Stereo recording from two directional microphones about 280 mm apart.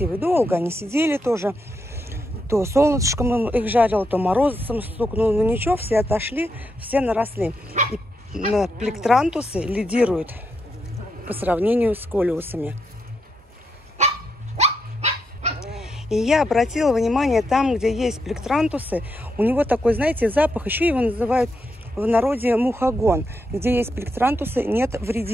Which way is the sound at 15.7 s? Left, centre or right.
Centre.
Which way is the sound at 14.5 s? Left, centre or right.
Right.